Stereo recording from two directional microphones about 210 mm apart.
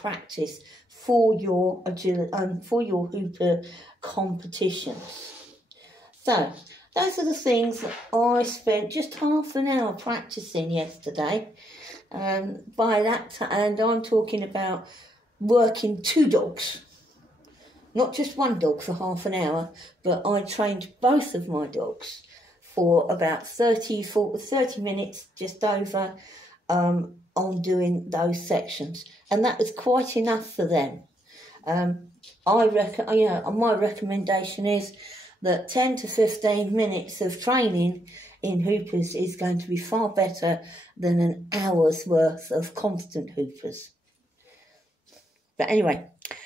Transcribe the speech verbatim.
practice for your agility, um, for your hooper competitions. So those are the things that I spent just half an hour practicing yesterday. Um, by that, and I'm talking about working two dogs, not just one dog for half an hour, but I trained both of my dogs for about thirty, forty, thirty minutes, just over, um, on doing those sections, and that was quite enough for them. Um, I reckon, you know, my recommendation is that ten to fifteen minutes of training in hoopers is going to be far better than an hour's worth of constant hoopers. But anyway,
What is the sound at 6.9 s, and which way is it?
A woman's voice, 15° right (ahead or behind).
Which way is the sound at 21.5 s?
15° right (ahead or behind).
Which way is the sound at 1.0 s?
15° right (ahead or behind).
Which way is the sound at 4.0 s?
20° right (ahead or behind).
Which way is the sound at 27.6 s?
15° right (ahead or behind).